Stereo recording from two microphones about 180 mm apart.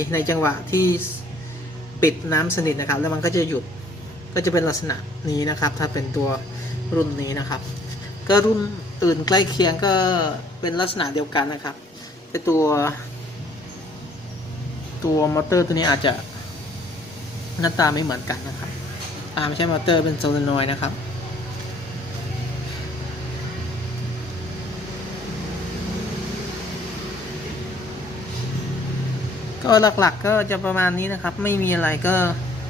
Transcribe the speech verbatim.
ในจังหวะที่ปิดน้ำสนิทนะครับแล้วมันก็จะหยุดก็จะเป็นลักษณะนี้นะครับถ้าเป็นตัวรุ่นนี้นะครับก็รุ่นอื่นใกล้เคียงก็เป็นลักษณะเดียวกันนะครับแต่ตัวตัวมอเตอร์ตัวนี้อาจจะหน้าตาไม่เหมือนกันนะครับอ่าไม่ใช่มอเตอร์เป็นโซลินอยด์นะครับก็หลักๆก็จะประมาณนี้นะครับไม่มีอะไรก็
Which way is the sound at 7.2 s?
20° left (ahead or behind).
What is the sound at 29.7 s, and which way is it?
A woman's voice, 20° left (ahead or behind).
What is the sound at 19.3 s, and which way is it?
Speech, 30° left (ahead or behind).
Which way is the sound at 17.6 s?
20° left (ahead or behind).